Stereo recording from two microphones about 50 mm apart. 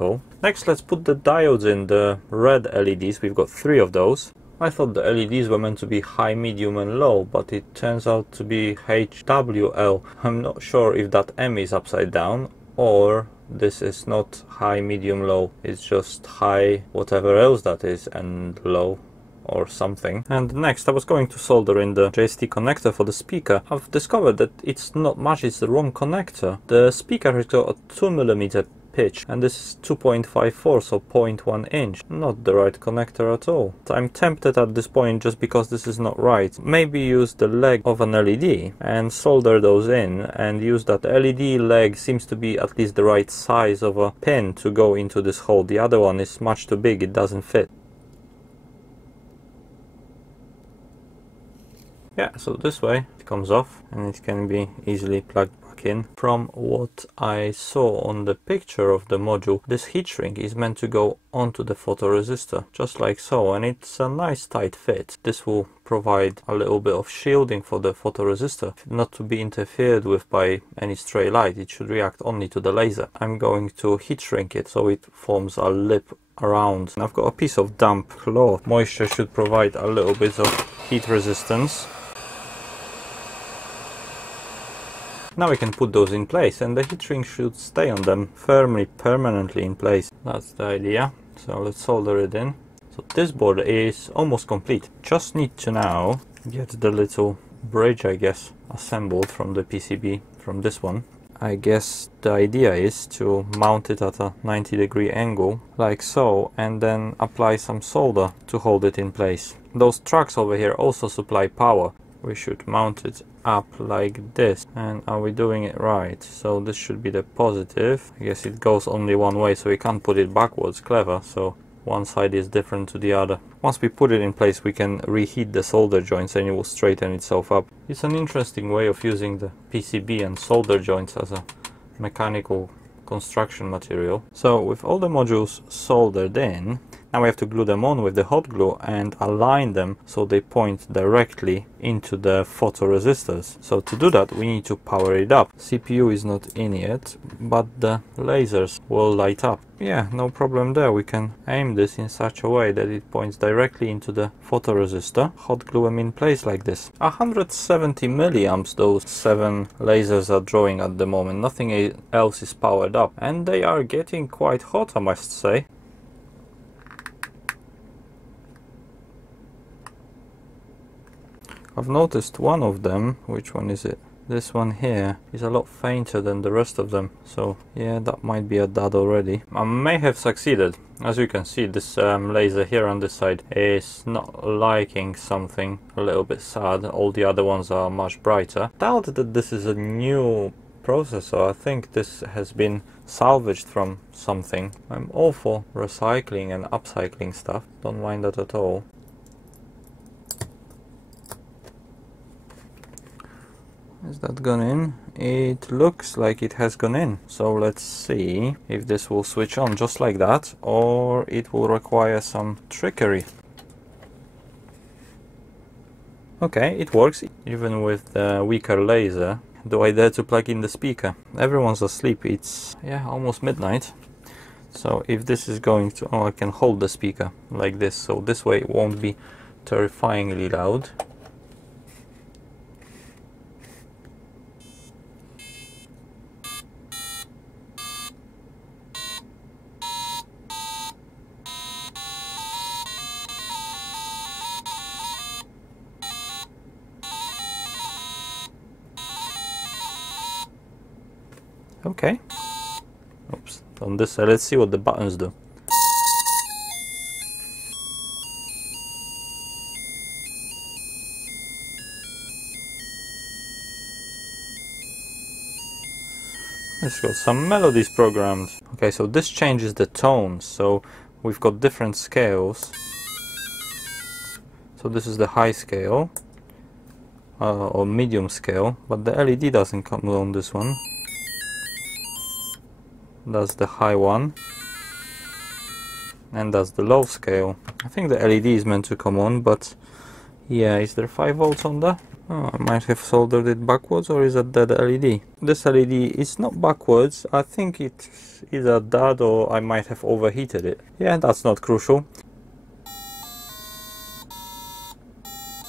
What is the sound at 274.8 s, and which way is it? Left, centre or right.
Speech, centre.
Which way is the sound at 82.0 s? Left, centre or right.
Left.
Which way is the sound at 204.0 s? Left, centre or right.
Centre.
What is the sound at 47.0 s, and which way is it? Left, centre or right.
Speech, centre.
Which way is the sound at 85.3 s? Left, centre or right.
Centre.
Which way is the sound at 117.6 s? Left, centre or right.
Centre.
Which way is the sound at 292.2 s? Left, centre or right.
Centre.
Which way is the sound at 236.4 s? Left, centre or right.
Centre.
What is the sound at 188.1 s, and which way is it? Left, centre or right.
Speech, centre.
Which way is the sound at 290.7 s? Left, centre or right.
Centre.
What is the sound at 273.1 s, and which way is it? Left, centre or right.
Ringtone, centre.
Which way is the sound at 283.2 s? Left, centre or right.
Centre.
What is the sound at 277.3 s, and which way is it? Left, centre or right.
Speech, centre.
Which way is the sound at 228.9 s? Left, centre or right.
Centre.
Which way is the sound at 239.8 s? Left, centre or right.
Centre.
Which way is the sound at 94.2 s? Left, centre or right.
Centre.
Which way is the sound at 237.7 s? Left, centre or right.
Centre.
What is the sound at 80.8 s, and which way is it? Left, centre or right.
Speech, centre.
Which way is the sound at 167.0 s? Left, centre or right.
Centre.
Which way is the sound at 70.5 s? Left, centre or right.
Centre.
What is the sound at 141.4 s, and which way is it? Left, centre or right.
Speech, centre.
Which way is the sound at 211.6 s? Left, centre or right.
Centre.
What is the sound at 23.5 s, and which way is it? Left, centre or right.
Speech, centre.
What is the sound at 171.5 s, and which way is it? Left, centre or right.
Speech, centre.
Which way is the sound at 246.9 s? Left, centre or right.
Centre.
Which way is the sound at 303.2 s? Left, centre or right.
Centre.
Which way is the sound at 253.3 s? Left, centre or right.
Centre.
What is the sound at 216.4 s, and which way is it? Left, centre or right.
Speech, centre.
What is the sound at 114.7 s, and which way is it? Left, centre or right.
Speech, centre.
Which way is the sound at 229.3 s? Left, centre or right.
Centre.